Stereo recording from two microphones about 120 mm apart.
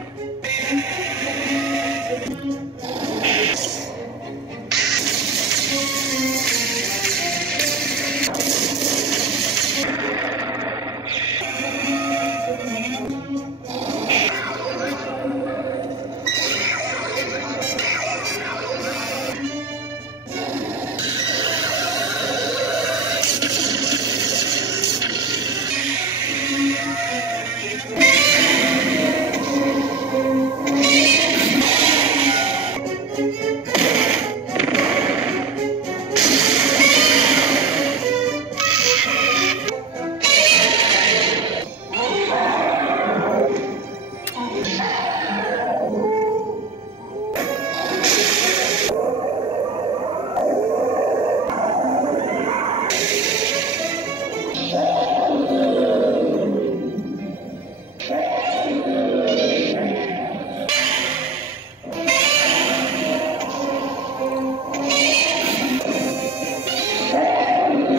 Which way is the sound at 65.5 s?
45° right (ahead or behind).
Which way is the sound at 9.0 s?
Centre (ahead or behind).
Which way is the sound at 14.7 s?
10° right (ahead or behind).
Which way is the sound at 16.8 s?
35° right (ahead or behind).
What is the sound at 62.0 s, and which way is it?
Music, 45° right (ahead or behind).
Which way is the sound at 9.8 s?
30° right (ahead or behind).